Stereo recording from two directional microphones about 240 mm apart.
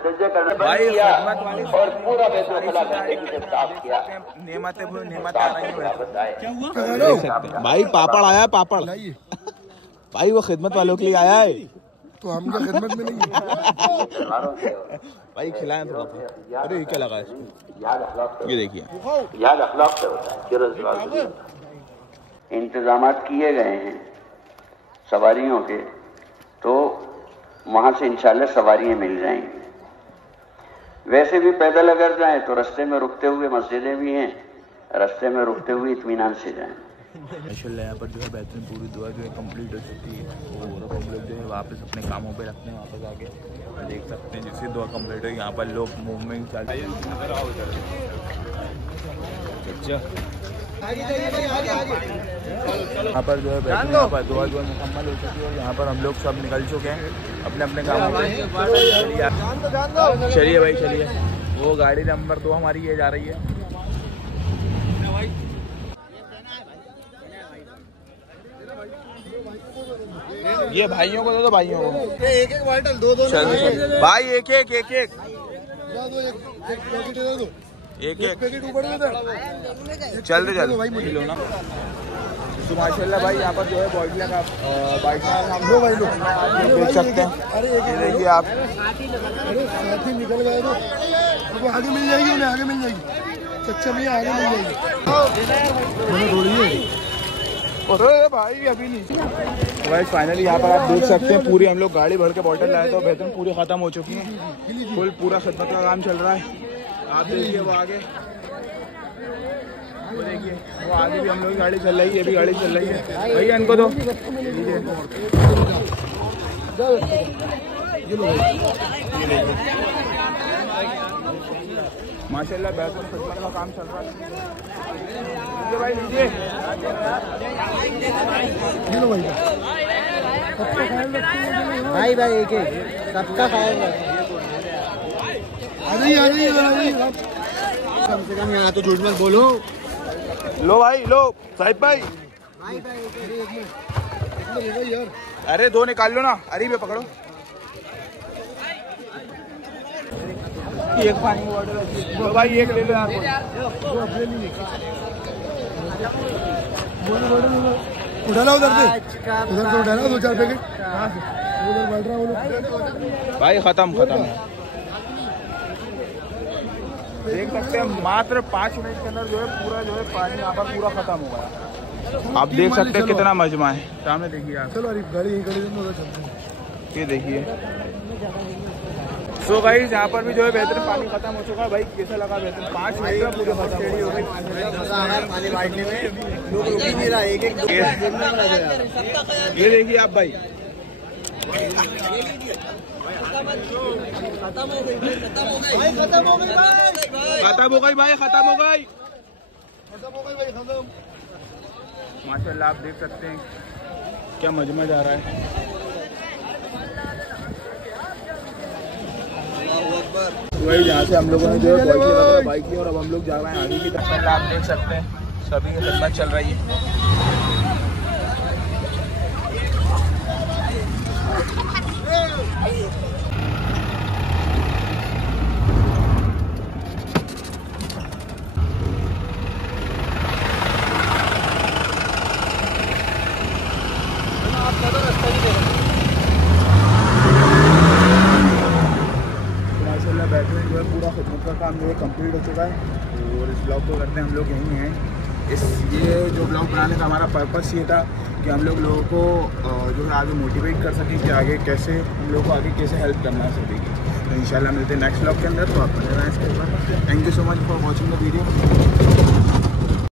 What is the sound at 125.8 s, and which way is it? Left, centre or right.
Speech, centre.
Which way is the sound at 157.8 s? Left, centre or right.
Centre.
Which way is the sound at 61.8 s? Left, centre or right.
Left.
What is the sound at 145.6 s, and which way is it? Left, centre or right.
Speech, left.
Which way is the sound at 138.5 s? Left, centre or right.
Right.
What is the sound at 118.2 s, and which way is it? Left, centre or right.
Hubbub, centre.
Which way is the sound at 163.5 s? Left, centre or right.
Centre.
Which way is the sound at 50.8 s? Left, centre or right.
Centre.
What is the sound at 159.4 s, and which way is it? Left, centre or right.
Speech, centre.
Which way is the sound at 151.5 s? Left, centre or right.
Centre.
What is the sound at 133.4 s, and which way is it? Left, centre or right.
Speech, centre.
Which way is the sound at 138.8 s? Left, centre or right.
Right.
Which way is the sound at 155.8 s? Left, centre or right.
Centre.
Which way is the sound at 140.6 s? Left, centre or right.
Left.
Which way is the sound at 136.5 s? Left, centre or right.
Centre.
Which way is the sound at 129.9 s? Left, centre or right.
Left.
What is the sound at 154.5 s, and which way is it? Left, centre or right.
Speech, centre.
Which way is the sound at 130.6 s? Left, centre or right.
Centre.